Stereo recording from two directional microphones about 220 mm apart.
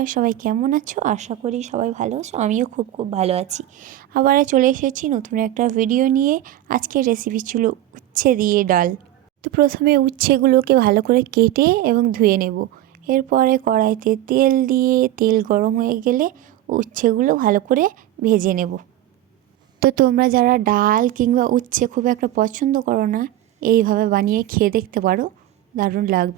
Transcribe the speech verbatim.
সবাই কেমন আছো? আশা করি সবাই ভালো আছো। আমিও খুব খুব ভালো আছি। আবার চলে এসেছি নতুন একটা ভিডিও নিয়ে। আজকের রেসিপি ছিল উচ্ছে দিয়ে ডাল। তো প্রথমে উচ্ছেগুলোকে ভালো করে কেটে এবং ধুয়ে নেব। এরপরে কড়াইতে তেল দিয়ে তেল গরম হয়ে গেলে উচ্ছেগুলো ভালো করে ভেজে নেব। তো তোমরা যারা ডাল কিংবা উচ্ছে খুব একটা পছন্দ করো না, এইভাবে বানিয়ে খেয়ে দেখতে পারো, দারুণ লাগবে।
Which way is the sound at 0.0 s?
40° right (ahead or behind).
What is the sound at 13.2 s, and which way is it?
Speech, 40° right (ahead or behind).